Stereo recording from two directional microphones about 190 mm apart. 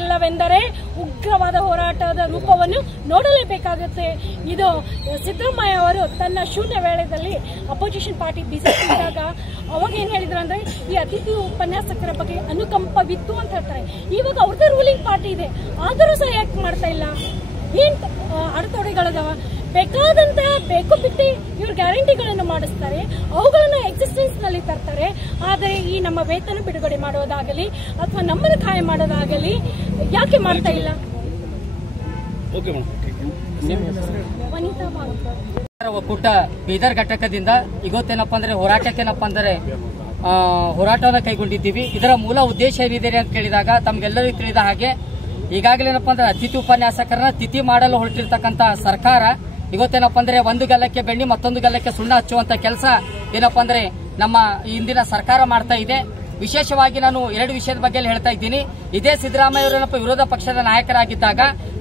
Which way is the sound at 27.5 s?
35° right (ahead or behind).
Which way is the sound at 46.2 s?
35° right (ahead or behind).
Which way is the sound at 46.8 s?
10° right (ahead or behind).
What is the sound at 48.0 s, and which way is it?
Speech, 35° right (ahead or behind).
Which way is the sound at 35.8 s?
35° right (ahead or behind).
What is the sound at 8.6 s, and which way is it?
Speech, 35° right (ahead or behind).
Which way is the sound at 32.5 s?
45° right (ahead or behind).